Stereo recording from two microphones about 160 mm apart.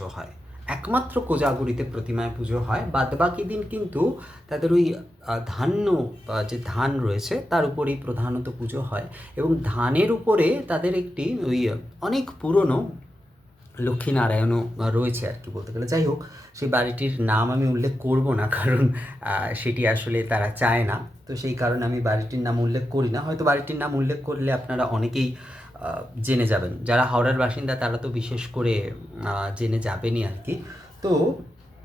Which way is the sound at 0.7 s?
10° right (ahead or behind).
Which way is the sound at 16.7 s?
10° right (ahead or behind).